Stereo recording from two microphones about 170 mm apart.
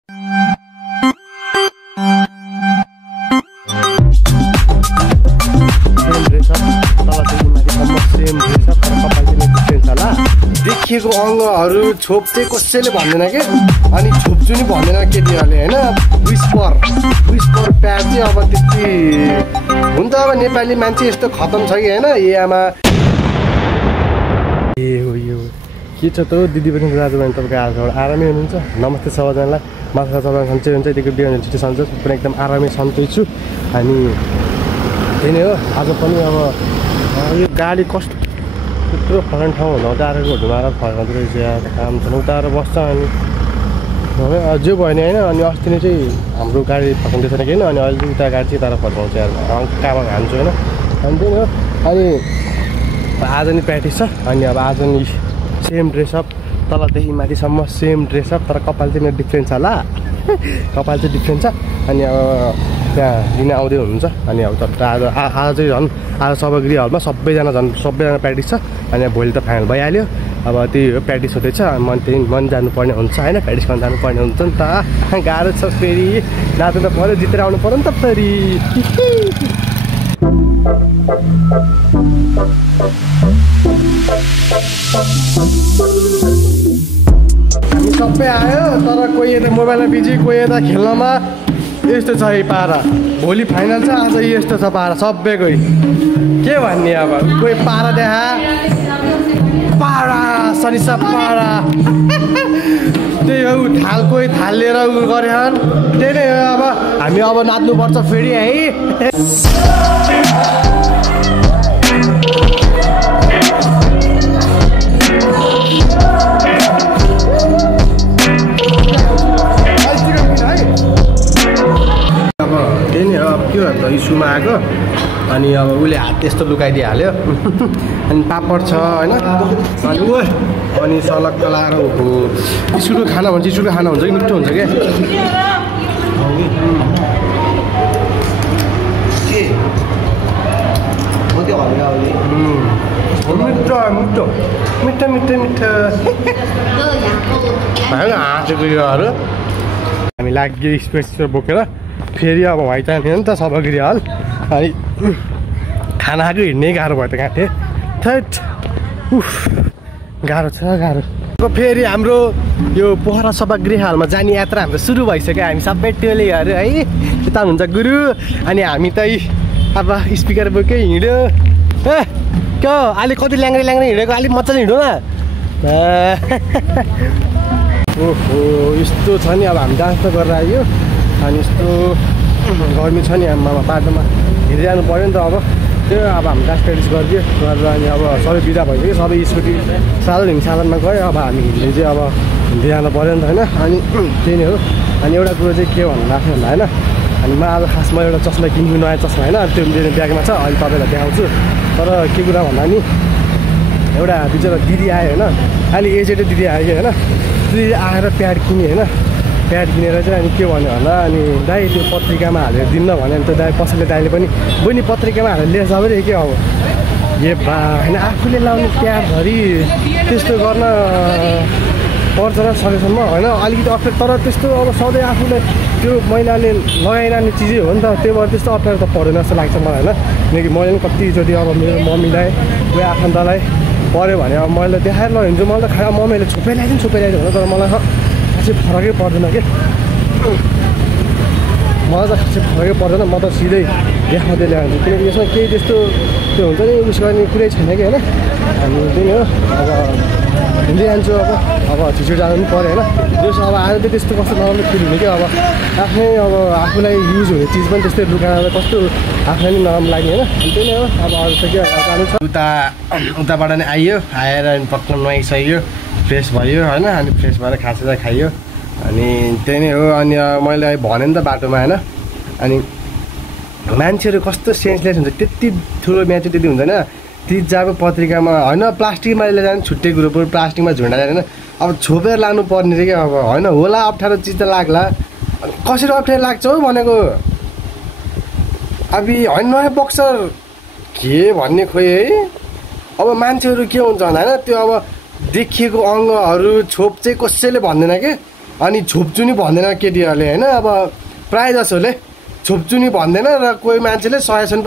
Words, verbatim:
देखिएको अङ्गहरू छोप चाहिँ कसैले भन्दैन के अनि छोप्छु नि भन्दैन केटीहरूले हैन विस्पर विस्पर प्याड चाहिँ अब त्यति हुन त अब नेपाली मान्छे यस्तो खतम छ कि हैन ए आमा ए हो यो के छ त दिदी पनि दाजुभाइ तपाईको आजबाट आरामै हुनुहुन्छ नमस्ते सबैजनालाई माथि तपाईँ सन्चै हुन्छ यतिको बिहान छिटो सन्चै पनि एकदम आरामै सन्चै छु अनि त्यही नै हो आज पनि अब यो गाडी कस्तो त्यत्रो फरन ठाउँ हुँदा उतारेको ढुमाएर फर्काउँदो रहेछ यहाँ काम छ उताएर बस्छ अनि जे भयो नि होइन अनि अस्ति नै चाहिँ हाम्रो गाडी फर्काउँदै थिएन कि होइन अनि अहिले उता गाडी चाहिँ उताएर फर्काउँछ काममा हान्छु होइन अनि त्यही हो अनि आज नि प्र्याक्टिस छ अनि अब आज नि सेम ड्रेसअप तलदेखि माथिसम्म सेम ड्रेसअप तर कपाल चाहिँ मेरो डिफ्रेन्ट छ होला कपाल चाहिँ डिफ्रेन्ट छ अनि अब त्यहाँ लिन आउँदै हुनुहुन्छ अनि अब तर आज आज चाहिँ झन् आज सामग्री हलमा सबैजना झन् सबैजना प्र्याक्टिस छ अनि भोलि त फाइनल भइहाल्यो अब त्यही हो प्र्याक्टिस हुँदैछ मन त्यही मन जानुपर्ने हुन्छ होइन प्र्याक्टिस गर्न जानुपर्ने हुन्छ नि त गाह्रो छ फेरि नाच्नु त पऱ्यो जितेर आउनु पऱ्यो नि त फेरि हामी सबै आयो तर कोही यता मोबाइलमा बिजी कोही यता खेल्नमा यस्तो छ है पारा भोलि फाइनल छ आज यस्तो छ पारा सबैकै के भन्ने अब कोही पारा देखा पारा सनिसा पारा त्यही हो थाल कोही थाल लिएर उ गरेछन् त्यही नै हो अब हामी अब नाच्नुपर्छ फेरि है के भन्छ इस्युमा आएको अनि अब उसले हात त्यस्तो लुकाइदिइहाल्यो अनि पापड छ होइन अनि ऊ अनि सलक लाएर हो स्कुलको खाना भन्छ स्कुलको खाना हुन्छ कि मिठो हुन्छ क्या मिठो मिठो मिठो मिठो मिठो होइन हाँसेको योहरू हामी लाग्यो स्पेस बोकेर फेरि अब भइचान थियो नि त सामग्री हल अनि खाना खाएको हिँड्नै गाह्रो भयो त कहाँ थिएँ थैट उफ गाह्रो छ गाह्रो। फेरि हाम्रो यो पोखरा सभागृह हालमा जाने यात्रा हाम्रो सुरु भइसक्यो। हामी सबै टोलीहरू है यता हुन्छ गुरु अनि हामी त अब स्पिकर बोकै हिँड्यो। ए क्या अलि कति ल्याङ्ग्रे ल्याङ्ग्रे हिँडेको अलिक मजाले हिँडो न। ओहो यस्तो छ नि अब हामी डान्स त गरेर आयो अनि यस्तो गर्मी छ नि आमामा बाटोमा हिँडिरहनु पऱ्यो नि त। अब त्यो अब हामी डान्स प्र्याक्टिस गरिदियो गरेर अनि अब सबै बिदा भइसक्यो। सबै स्कुटी साधन हिँड साधनमा गयो। अब हामी हिँड्ने चाहिँ अब हिँड्दै जानु पऱ्यो नि त होइन। अनि त्यही नै हो। अनि एउटा कुरो चाहिँ के भन्नु लाग्यो भन्दा होइन अनि म आज खासमा एउटा चस्मा किन्छु नयाँ चस्मा होइन त्यो मेरो ब्यागमा छ अहिले तपाईँलाई देखाउँछु। तर के कुरा भन्दा नि एउटा बिचरा दिदी आयो होइन अहिले एजेड दिदी आयो होइन दिदी आएर प्याड किन्यो होइन प्याड किनेर चाहिँ अनि के भन्यो भन्दा अनि दाइ त्यो पत्रिकामा हालेर दिन्न भन्यो भने त दाइ पछिल्लो दाइले पनि बहिनी पत्रिकामा हालेर लिएर जाँदै के अब ए बा होइन आफूले लाउने प्याडभरि त्यस्तो गर्न पर्छ र सकेसम्म होइन अलिकति अप्ठ्यारो। तर त्यस्तो अब सधैँ आफूले त्यो महिलाले लगाइरहने चिजै हो नि त त्यो भएर त्यस्तो अप्ठ्यारो त पर्दैन जस्तो लाग्छ मलाई होइन। किनकि मैले पनि कतिचोटि अब मेरो मम्मीलाई कोही आफन्तलाई पऱ्यो भने अब मैले देखाएर लगिदिन्छु। मलाई त खाना मम्मीले छुपै ल्याइदिनु छुपै ल्याइदिनु हुन्छ तर मलाई खासै फरकै पर्दैन कि मलाई त खासै फरकै पर्दैन। म त सिधै देखाउँदै ल्याइदिन्छु किनकि यसमा केही त्यस्तो त्यो हुन्छ नि उस गर्ने कुरै छैन कि होइन। हामी त्यही हो अब हिँड्दै जान्छु अब अब छिटो जानु पनि पऱ्यो होइन। जस अब आज चाहिँ त्यस्तो कस्तो नराम्रो फिल हुने कि अब आफ्नै अब आफूलाई युज हुने चिज पनि त्यस्तै लुकाएर कस्तो आफूलाई पनि नराम्रो लाग्ने होइन। त्यही नै हो अब अरू त के जानु छ। उता उताबाट नै आइयो आएर अनि पक्क नुहाइसक्यो फ्रेस भयो होइन अनि फ्रेस भएर खाजा खाइयो अनि त्यही नै हो। अनि मैले भने नि त बाटोमा होइन अनि मान्छेहरू कस्तो सेन्सलेस हुन्छ त्यति ठुलो म्याच त्यति हुँदैन तिज जाको पत्रिकामा होइन प्लास्टिकमा लिएर जाने छुट्टै कुरो पऱ्यो प्लास्टिकमा झुन्डा जाने अब छोपेर लानु पर्ने चाहिँ क्या अब होइन होला अप्ठ्यारो चिज त लाग्ला कसरी अप्ठ्यारो लाग्छ हौ भनेको। अब होइन नयाँ बक्सर के भन्ने खोइ है अब मान्छेहरू के हुन्छ भन्दा होइन त्यो अब देखिएको अङ्गहरू छोप चाहिँ कसैले भन्दैन कि अनि छोप्छु नि भन्दैन केटीहरूले होइन। अब प्रायः जसोले छोप्छु नि भन्दैन र कोही मान्छेले सजेसन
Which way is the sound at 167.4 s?
10° right (ahead or behind).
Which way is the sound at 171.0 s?
10° right (ahead or behind).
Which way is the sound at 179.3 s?
15° left (ahead or behind).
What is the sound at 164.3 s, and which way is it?
Speech, 5° right (ahead or behind).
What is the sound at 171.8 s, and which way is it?
Speech, centre (ahead or behind).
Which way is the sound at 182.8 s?
5° left (ahead or behind).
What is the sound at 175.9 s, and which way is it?
Speech, 5° left (ahead or behind).